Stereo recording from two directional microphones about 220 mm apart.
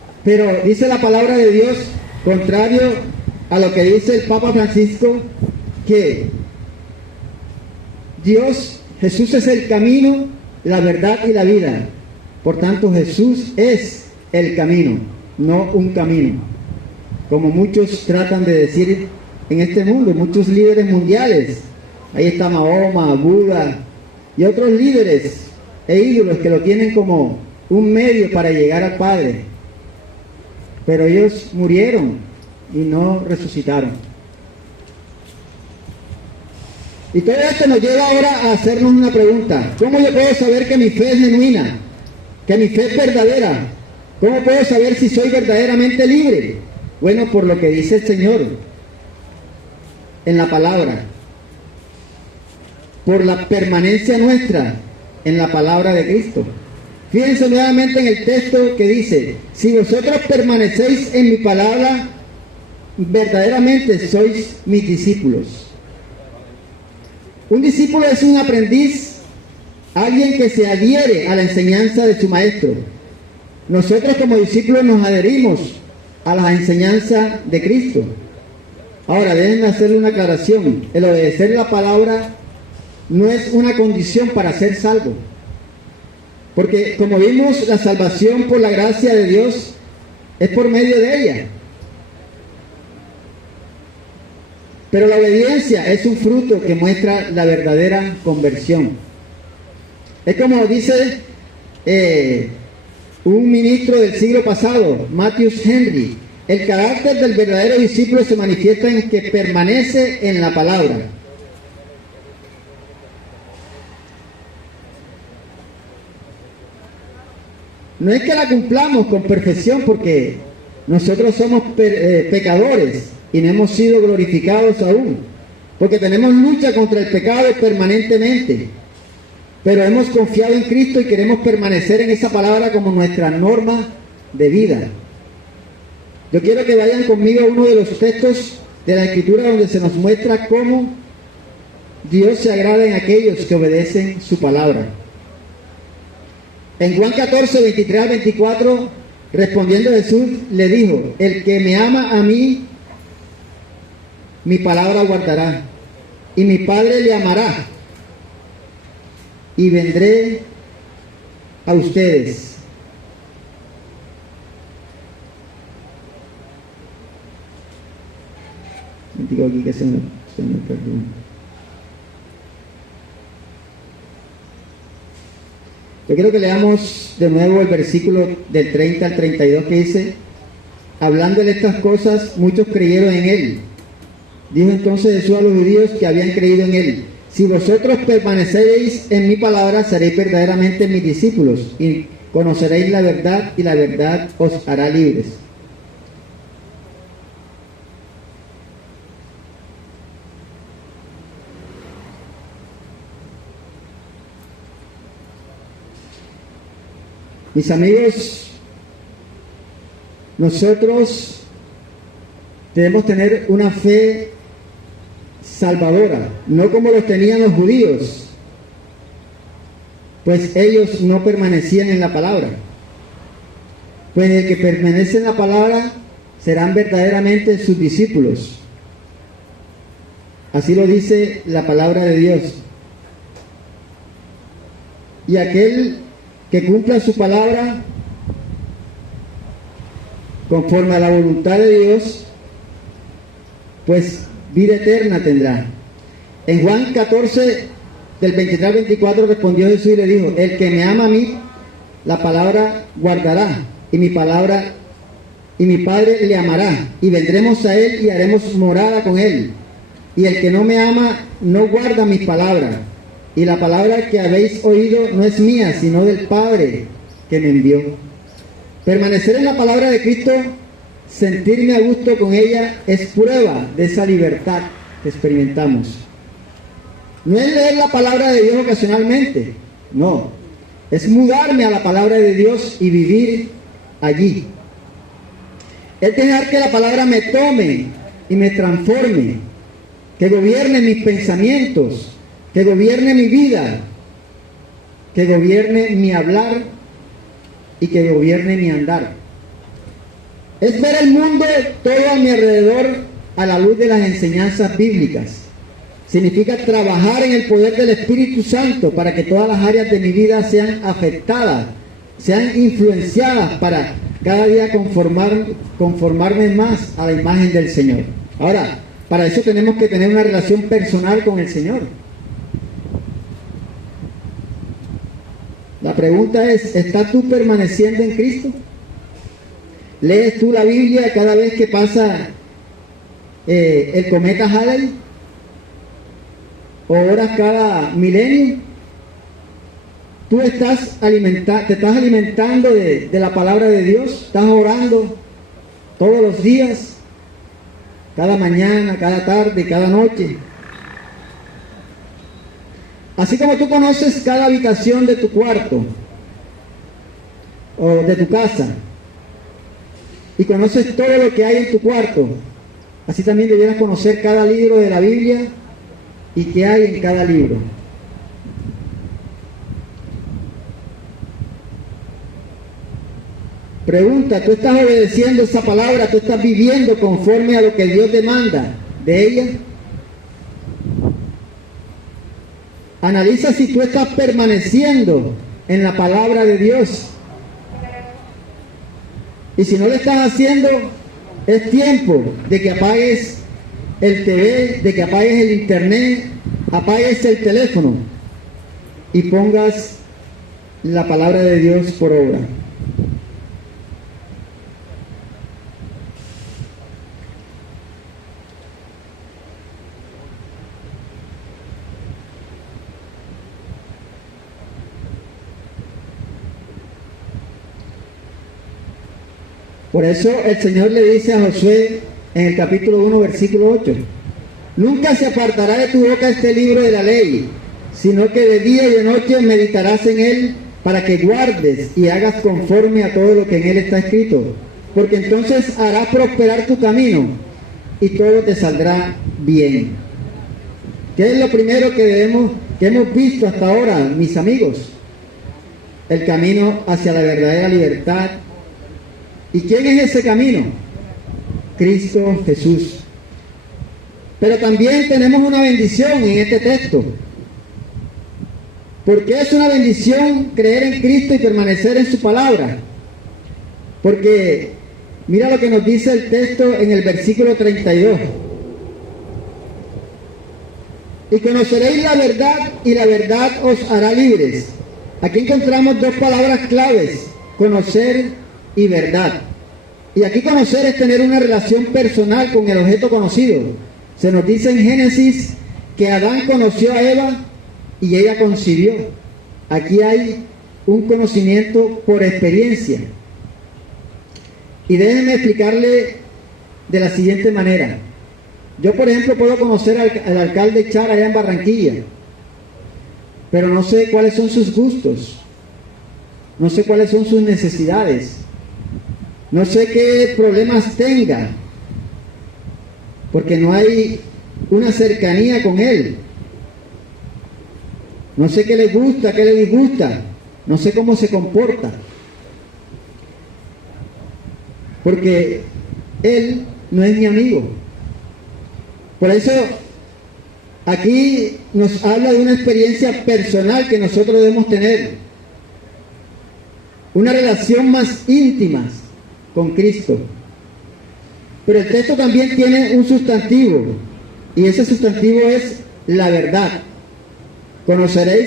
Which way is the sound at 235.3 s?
45° right (ahead or behind).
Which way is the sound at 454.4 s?
45° right (ahead or behind).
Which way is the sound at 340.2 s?
45° right (ahead or behind).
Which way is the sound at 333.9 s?
45° right (ahead or behind).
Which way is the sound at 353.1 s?
45° right (ahead or behind).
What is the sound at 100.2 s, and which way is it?
A man's voice, 45° right (ahead or behind).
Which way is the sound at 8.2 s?
45° right (ahead or behind).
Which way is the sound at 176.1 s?
45° right (ahead or behind).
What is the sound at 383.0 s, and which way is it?
A man's voice, 45° right (ahead or behind).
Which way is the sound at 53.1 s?
45° right (ahead or behind).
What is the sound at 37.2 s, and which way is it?
A man's voice, 45° right (ahead or behind).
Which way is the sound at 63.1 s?
45° right (ahead or behind).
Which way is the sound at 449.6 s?
45° right (ahead or behind).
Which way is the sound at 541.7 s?
45° right (ahead or behind).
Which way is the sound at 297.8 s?
45° right (ahead or behind).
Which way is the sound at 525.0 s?
45° right (ahead or behind).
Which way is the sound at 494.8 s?
45° right (ahead or behind).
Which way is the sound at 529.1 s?
45° right (ahead or behind).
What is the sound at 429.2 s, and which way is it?
A man's voice, 45° right (ahead or behind).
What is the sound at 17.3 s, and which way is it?
A man's voice, 45° right (ahead or behind).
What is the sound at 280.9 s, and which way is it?
A man's voice, 45° right (ahead or behind).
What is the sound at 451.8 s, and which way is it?
A man's voice, 45° right (ahead or behind).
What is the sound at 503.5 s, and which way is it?
A man's voice, 45° right (ahead or behind).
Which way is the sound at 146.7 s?
45° right (ahead or behind).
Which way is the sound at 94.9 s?
45° right (ahead or behind).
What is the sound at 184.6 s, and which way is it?
A man's voice, 45° right (ahead or behind).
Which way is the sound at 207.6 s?
45° right (ahead or behind).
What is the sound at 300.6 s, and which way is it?
A man's voice, 45° right (ahead or behind).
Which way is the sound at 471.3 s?
45° right (ahead or behind).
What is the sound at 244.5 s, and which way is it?
A man's voice, 45° right (ahead or behind).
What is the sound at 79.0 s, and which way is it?
A man's voice, 45° right (ahead or behind).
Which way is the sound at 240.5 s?
45° right (ahead or behind).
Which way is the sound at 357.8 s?
45° right (ahead or behind).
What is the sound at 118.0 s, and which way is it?
A man's voice, 45° right (ahead or behind).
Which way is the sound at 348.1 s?
45° right (ahead or behind).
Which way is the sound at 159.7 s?
45° right (ahead or behind).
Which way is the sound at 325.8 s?
45° right (ahead or behind).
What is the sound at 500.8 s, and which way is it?
A man's voice, 45° right (ahead or behind).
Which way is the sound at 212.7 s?
45° right (ahead or behind).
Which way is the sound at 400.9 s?
45° right (ahead or behind).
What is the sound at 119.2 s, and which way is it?
A man's voice, 45° right (ahead or behind).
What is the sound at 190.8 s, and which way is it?
A man's voice, 45° right (ahead or behind).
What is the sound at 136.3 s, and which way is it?
A man's voice, 45° right (ahead or behind).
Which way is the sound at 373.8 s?
45° right (ahead or behind).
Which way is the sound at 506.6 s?
45° right (ahead or behind).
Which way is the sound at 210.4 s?
45° right (ahead or behind).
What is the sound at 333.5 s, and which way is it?
A man's voice, 45° right (ahead or behind).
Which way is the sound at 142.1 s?
45° right (ahead or behind).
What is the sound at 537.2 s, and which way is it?
A man's voice, 45° right (ahead or behind).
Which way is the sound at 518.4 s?
45° right (ahead or behind).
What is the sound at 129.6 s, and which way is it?
A man's voice, 45° right (ahead or behind).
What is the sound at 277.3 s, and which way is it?
A man's voice, 45° right (ahead or behind).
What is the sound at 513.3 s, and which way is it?
A man's voice, 45° right (ahead or behind).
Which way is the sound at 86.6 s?
45° right (ahead or behind).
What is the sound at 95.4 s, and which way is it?
A man's voice, 45° right (ahead or behind).